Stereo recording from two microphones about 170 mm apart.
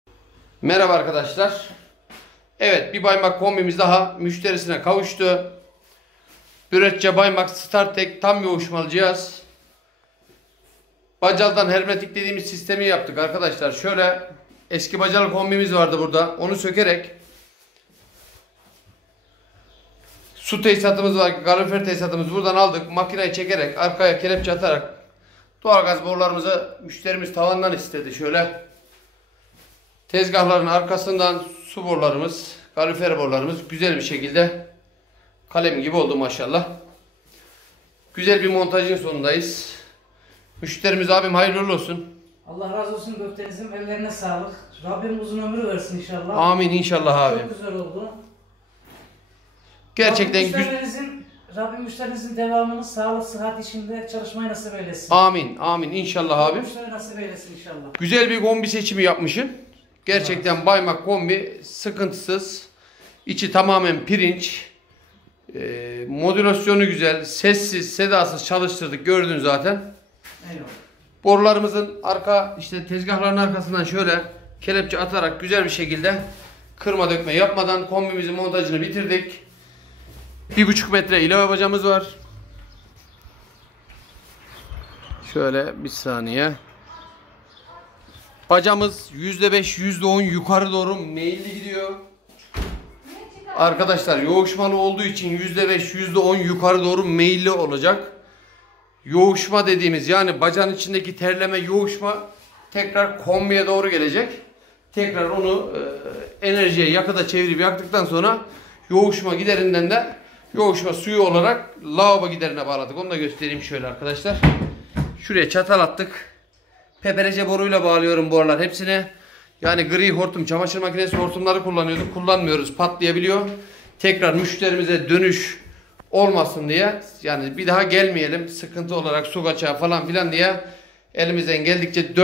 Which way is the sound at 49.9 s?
Centre (ahead or behind).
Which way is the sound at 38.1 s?
10° left (ahead or behind).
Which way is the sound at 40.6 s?
5° left (ahead or behind).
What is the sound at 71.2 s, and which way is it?
A man's voice, 5° right (ahead or behind).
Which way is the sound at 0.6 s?
10° left (ahead or behind).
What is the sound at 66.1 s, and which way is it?
A man's voice, 10° left (ahead or behind).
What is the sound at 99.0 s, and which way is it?
A man's voice, 5° left (ahead or behind).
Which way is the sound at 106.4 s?
10° left (ahead or behind).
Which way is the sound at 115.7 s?
5° left (ahead or behind).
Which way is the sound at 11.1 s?
5° left (ahead or behind).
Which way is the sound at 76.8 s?
Centre (ahead or behind).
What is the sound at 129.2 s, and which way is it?
Speech, 10° right (ahead or behind).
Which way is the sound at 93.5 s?
15° left (ahead or behind).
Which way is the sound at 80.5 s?
5° left (ahead or behind).